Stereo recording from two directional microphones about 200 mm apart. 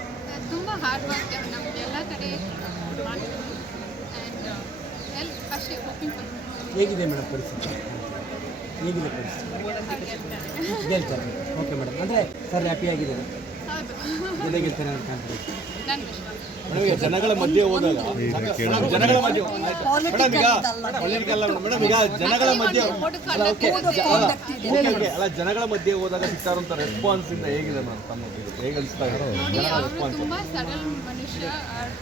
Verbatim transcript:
ತುಂಬ hard work ನಮಗೆಲ್ಲ ಕಡೆ ಮಾಡಿದ್ರು ಆ್ಯಂಡ್ ಹೆಲ್ಪ್ ಅಷ್ಟೇ ಹೋಪಿಂಗ್ ಫಾರ್. ಹೇಗಿದೆ ಮೇಡಮ್ ಪರಿಸ್ಥಿತಿ? ಹೇಗಿದೆ ಪರಿಸ್ಥಿತಿ? ಗೆಲ್ತಾರೆ. ಓಕೆ ಮೇಡಮ್, ಅಂದರೆ ಸರ್ ಹ್ಯಾಪಿ ಆಗಿದ್ದಾರೆ? ಹೌದು, ಗೆಲ್ತಾರೆ ಅಂತ ಕಾಣ್ತದೆ ನನ್ನ ವಿಶ್ವಾಸ. ನಮಗೆ ಜನಗಳ ಮಧ್ಯೆ ಹೋದಾಗ ಜನಗಳ ಮಧ್ಯೆ ಮೇಡಮ್ ಈಗ ಒಳ್ಳೆಯದಲ್ಲ ಮೇಡಮ್, ಈಗ ಜನಗಳ ಮಧ್ಯೆ ಅಲ್ಲ ಜನಗಳ ಮಧ್ಯೆ ಹೋದಾಗ ಸಿಗ್ತಾರಂತ ರೆಸ್ಪಾನ್ಸ್ ಇಂದ ಹೇಗಿದೆ ಮೇಡಮ್ ತಮ್ಮ ಹೇಗೆ ಅನಿಸ್ತಾ ಇದೆ? ತುಂಬಾ ಸಡಲ್ ಮನುಷ್ಯ,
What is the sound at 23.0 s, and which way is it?
Speech, 5° left (ahead or behind).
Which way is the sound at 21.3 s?
30° right (ahead or behind).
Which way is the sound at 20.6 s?
15° left (ahead or behind).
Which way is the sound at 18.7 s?
30° right (ahead or behind).